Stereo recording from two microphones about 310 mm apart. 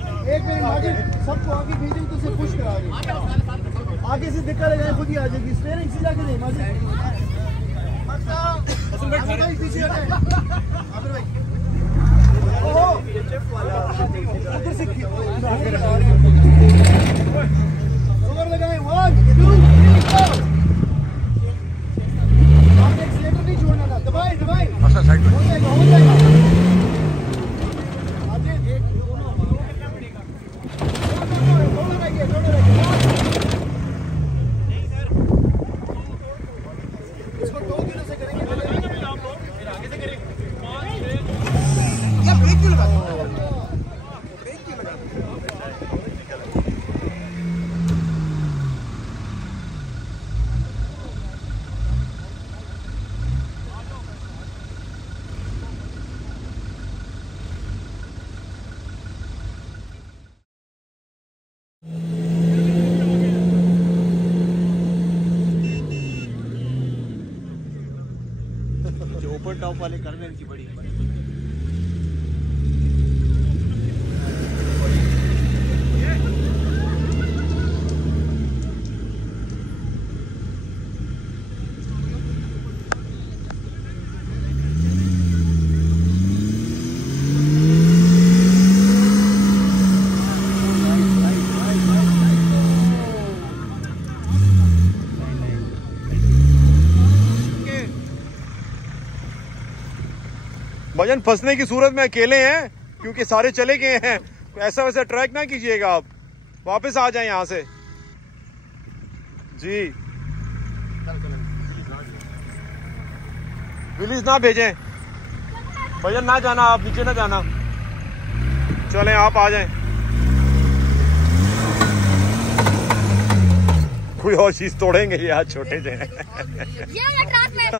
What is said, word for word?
एक मिनट आगे सबको आगे भेजें तो उसे पुश करा दें। आगे से धक्का लगाए खुद ही आ जाएगी। स्टीयरिंग सीधा करें माजिद। भाई पीछे आमिर भाई उधर से जोर लगाए। One two three four. आपने एक्सीलेटर नहीं छोड़ना था। दबाए दबाए अच्छा साइड हो जाएगा हो जाएगा। आगे एक दोनों दोनों लगाइए दोनों लगाइए। नहीं सर इसको दो किलो से करेंगे आप लोग फिर आगे से करेंगे। या ब्रेक क्यों लगा ब्रेक क्यों लगा जो ऊपर टॉप वाले कर रहे हैं इनकी बड़ी भजन फंसने की सूरत में अकेले हैं क्योंकि सारे चले गए हैं। ऐसा वैसा ट्रैक ना कीजिएगा, आप वापस आ जाएं यहाँ से जी। विलीज ना भेजें भजन, ना जाना आप नीचे ना जाना, चलें आप आ जाएं। कोई और चीज तोड़ेंगे ये आज छोटे से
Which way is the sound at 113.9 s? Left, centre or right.
Centre.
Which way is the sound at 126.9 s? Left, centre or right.
Right.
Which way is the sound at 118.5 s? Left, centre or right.
Centre.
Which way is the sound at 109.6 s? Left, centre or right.
Centre.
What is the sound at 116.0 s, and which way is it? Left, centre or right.
Speech, centre.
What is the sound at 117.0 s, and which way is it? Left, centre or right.
Speech, centre.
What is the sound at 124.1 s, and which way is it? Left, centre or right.
Speech, centre.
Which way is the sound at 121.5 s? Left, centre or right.
Centre.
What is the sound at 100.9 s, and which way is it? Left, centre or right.
Speech, centre.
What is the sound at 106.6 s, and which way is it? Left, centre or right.
Speech, centre.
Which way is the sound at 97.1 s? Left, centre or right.
Centre.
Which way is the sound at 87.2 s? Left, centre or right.
Centre.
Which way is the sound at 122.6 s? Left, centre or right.
Centre.